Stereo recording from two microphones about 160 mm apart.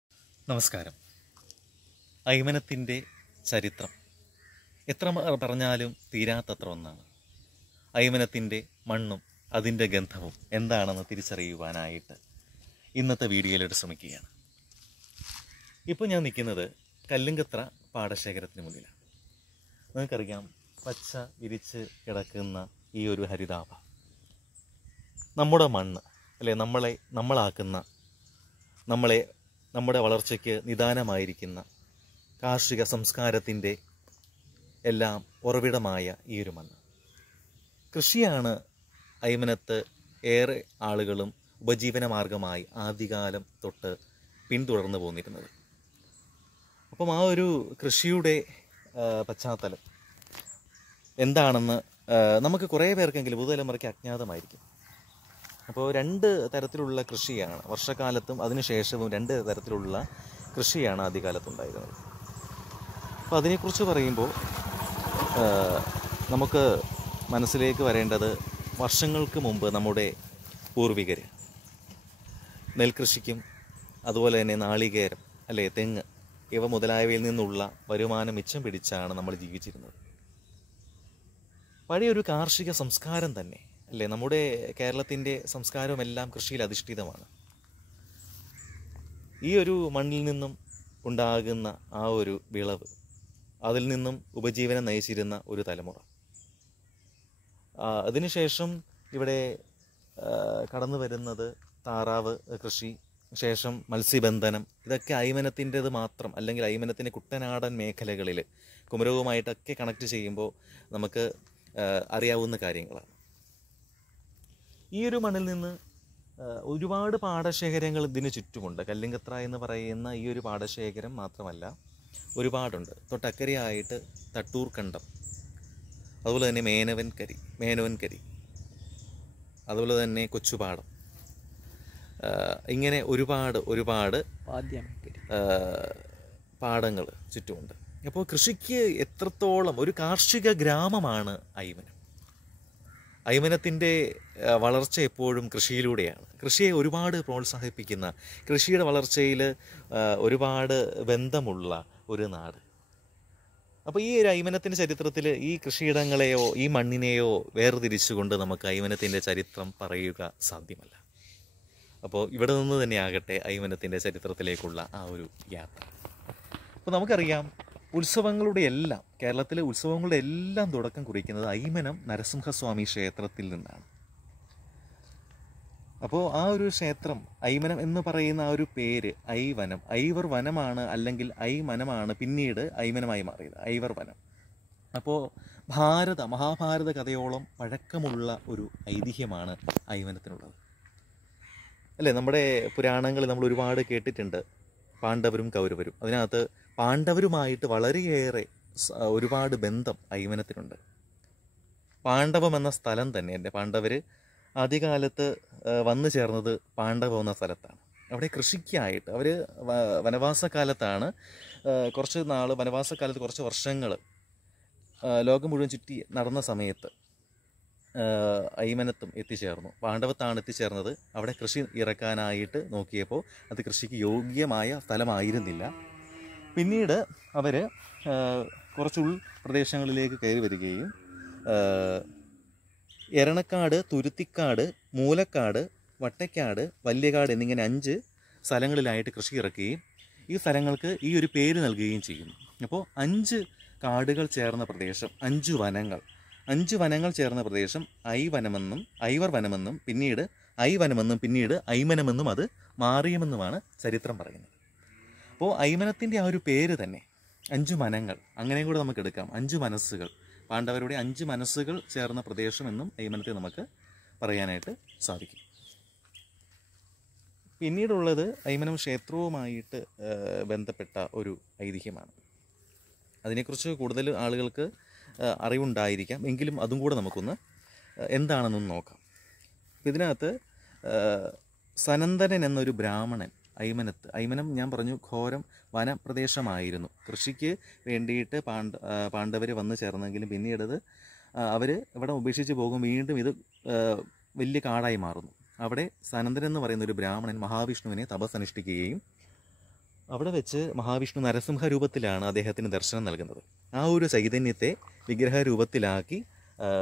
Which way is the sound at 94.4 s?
10° left (ahead or behind).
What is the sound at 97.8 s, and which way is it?
Speech, 10° left (ahead or behind).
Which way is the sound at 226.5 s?
5° left (ahead or behind).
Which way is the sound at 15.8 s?
5° left (ahead or behind).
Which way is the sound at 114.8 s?
Centre (ahead or behind).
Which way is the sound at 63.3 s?
5° left (ahead or behind).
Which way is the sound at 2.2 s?
10° right (ahead or behind).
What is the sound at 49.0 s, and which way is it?
Speech, 5° right (ahead or behind).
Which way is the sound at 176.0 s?
15° left (ahead or behind).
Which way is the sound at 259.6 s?
10° left (ahead or behind).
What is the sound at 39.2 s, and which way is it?
Speech, 5° left (ahead or behind).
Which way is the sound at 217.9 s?
10° left (ahead or behind).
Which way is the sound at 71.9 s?
45° left (ahead or behind).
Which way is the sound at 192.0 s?
15° left (ahead or behind).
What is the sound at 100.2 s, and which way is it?
Speech, 20° left (ahead or behind).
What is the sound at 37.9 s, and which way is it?
Speech, 15° left (ahead or behind).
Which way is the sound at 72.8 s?
10° left (ahead or behind).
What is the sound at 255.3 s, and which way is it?
Speech, 5° left (ahead or behind).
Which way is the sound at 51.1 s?
10° left (ahead or behind).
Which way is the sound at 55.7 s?
10° left (ahead or behind).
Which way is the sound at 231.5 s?
10° right (ahead or behind).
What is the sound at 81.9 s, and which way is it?
Speech, 10° left (ahead or behind).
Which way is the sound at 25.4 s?
10° left (ahead or behind).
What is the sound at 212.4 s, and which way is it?
Speech, centre (ahead or behind).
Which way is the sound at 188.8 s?
30° left (ahead or behind).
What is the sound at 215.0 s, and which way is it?
Speech, 5° right (ahead or behind).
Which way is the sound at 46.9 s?
5° right (ahead or behind).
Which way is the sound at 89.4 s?
10° left (ahead or behind).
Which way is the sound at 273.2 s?
5° left (ahead or behind).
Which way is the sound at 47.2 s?
5° left (ahead or behind).